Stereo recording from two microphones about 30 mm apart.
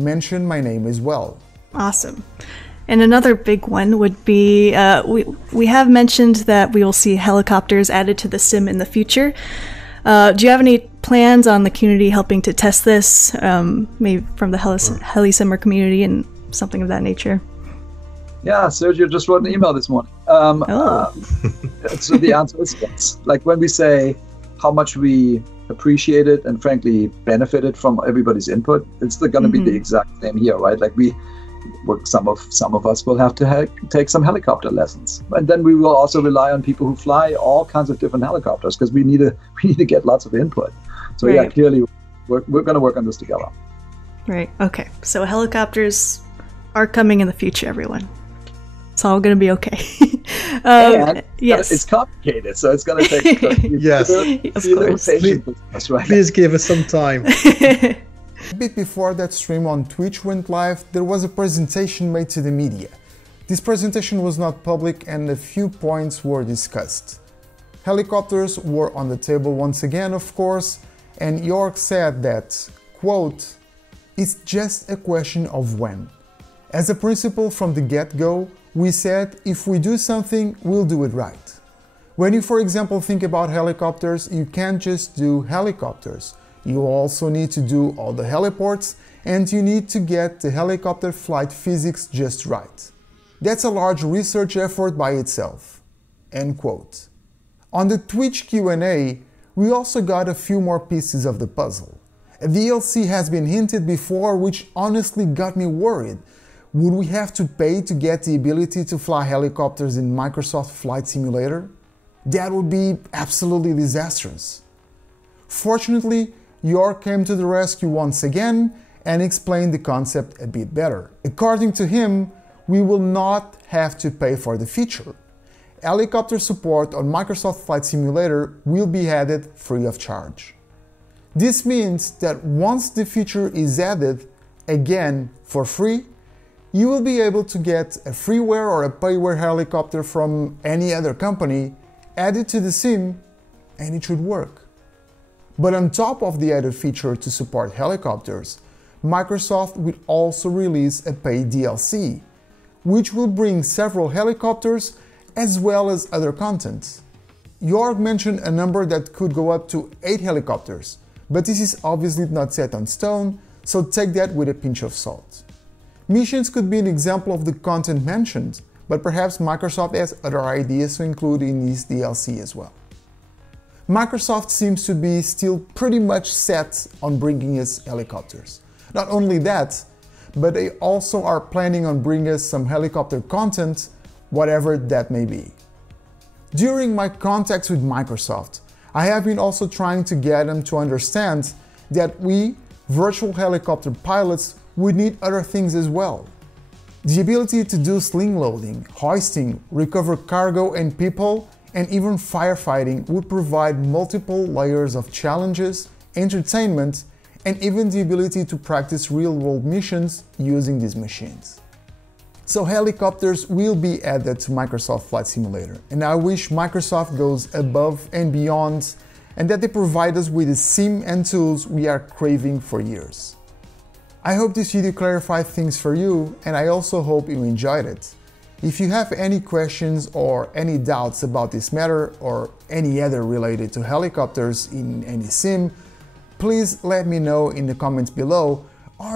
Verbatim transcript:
mention my name as well. Awesome. And another big one would be, uh, we, we have mentioned that we will see helicopters added to the sim in the future. Uh, do you have any plans on the community helping to test this, um, maybe from the Heli Helisimmer community and something of that nature? Yeah, Sergio just wrote an email this morning. Um, oh. uh, so the answer is yes. Like when we say how much we appreciated and frankly benefited from everybody's input, it's going to mm-hmm. be the exact same here, right? Like we, well, some of some of us will have to ha take some helicopter lessons, and then we will also rely on people who fly all kinds of different helicopters because we need to we need to get lots of input. So right. yeah, clearly we're we're going to work on this together. Right. Okay. So helicopters are coming in the future, everyone. It's all going to be okay. um, and yes, it's complicated, so it's going to take. Uh, yes, of course. Please, us, right? Please give us some time. A bit before that stream on Twitch went live, there was a presentation made to the media. This presentation was not public and a few points were discussed. Helicopters were on the table once again, of course, and York said that, quote, "It's just a question of when. As a principle from the get-go, we said if we do something, we'll do it right. When you, for example, think about helicopters, you can't just do helicopters. You also need to do all the heliports, and you need to get the helicopter flight physics just right. That's a large research effort by itself." End quote. On the Twitch Q and A, we also got a few more pieces of the puzzle. A D L C has been hinted before, which honestly got me worried. Would we have to pay to get the ability to fly helicopters in Microsoft Flight Simulator? That would be absolutely disastrous. Fortunately, York came to the rescue once again and explained the concept a bit better. According to him, we will not have to pay for the feature. Helicopter support on Microsoft Flight Simulator will be added free of charge. This means that once the feature is added, again for free, you will be able to get a freeware or a payware helicopter from any other company, add it to the sim, and it should work. But on top of the added feature to support helicopters, Microsoft will also release a paid D L C, which will bring several helicopters as well as other content. York mentioned a number that could go up to eight helicopters, but this is obviously not set on stone, so take that with a pinch of salt. Missions could be an example of the content mentioned, but perhaps Microsoft has other ideas to include in this D L C as well. Microsoft seems to be still pretty much set on bringing us helicopters. Not only that, but they also are planning on bringing us some helicopter content, whatever that may be. During my contacts with Microsoft, I have been also trying to get them to understand that we, virtual helicopter pilots, would need other things as well. The ability to do sling loading, hoisting, recover cargo and people, and even firefighting would provide multiple layers of challenges, entertainment, and even the ability to practice real-world missions using these machines. So helicopters will be added to Microsoft Flight Simulator, and I wish Microsoft goes above and beyond and that they provide us with the sim and tools we are craving for years. I hope this video clarified things for you, and I also hope you enjoyed it. If you have any questions or any doubts about this matter or any other related to helicopters in any sim, please let me know in the comments below, or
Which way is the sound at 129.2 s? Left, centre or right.
Right.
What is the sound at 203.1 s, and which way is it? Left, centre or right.
Speech, right.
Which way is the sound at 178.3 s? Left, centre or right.
Centre.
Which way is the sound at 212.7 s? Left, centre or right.
Right.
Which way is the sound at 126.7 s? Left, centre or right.
Right.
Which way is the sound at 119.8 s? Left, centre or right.
Centre.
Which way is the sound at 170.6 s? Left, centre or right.
Right.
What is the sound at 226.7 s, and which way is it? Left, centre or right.
Speech, right.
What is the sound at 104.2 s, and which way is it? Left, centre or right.
Speech, right.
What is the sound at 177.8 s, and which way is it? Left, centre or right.
Speech, centre.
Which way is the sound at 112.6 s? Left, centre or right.
Right.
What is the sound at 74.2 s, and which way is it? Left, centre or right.
A woman's voice, right.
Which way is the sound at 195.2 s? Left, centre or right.
Right.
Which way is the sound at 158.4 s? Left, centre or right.
Right.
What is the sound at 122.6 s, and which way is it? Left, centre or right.
A man's voice, right.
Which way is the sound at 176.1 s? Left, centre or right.
Right.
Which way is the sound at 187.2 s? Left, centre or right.
Right.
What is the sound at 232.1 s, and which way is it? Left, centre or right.
Speech, centre.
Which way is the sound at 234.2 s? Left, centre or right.
Right.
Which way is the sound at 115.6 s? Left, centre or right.
Right.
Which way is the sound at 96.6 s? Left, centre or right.
Centre.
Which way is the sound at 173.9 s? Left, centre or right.
Right.